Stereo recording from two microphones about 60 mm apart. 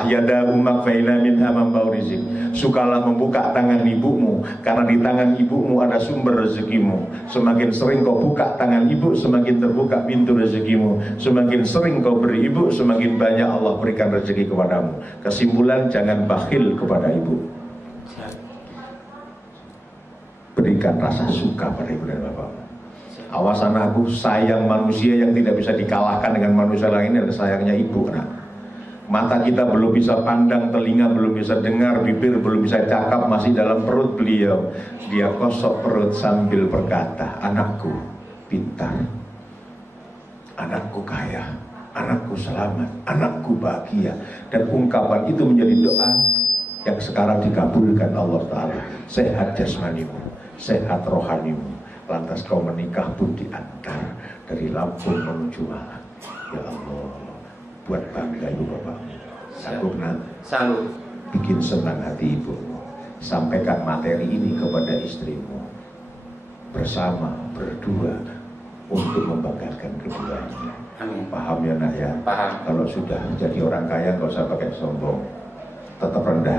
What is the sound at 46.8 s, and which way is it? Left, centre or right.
A man's voice, centre.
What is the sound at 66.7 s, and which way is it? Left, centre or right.
A man's voice, left.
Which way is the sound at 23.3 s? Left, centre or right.
Left.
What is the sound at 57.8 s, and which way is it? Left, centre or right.
A man's voice, left.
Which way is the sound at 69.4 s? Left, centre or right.
Left.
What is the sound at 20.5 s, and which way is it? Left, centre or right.
A man's voice, left.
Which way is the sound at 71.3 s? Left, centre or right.
Left.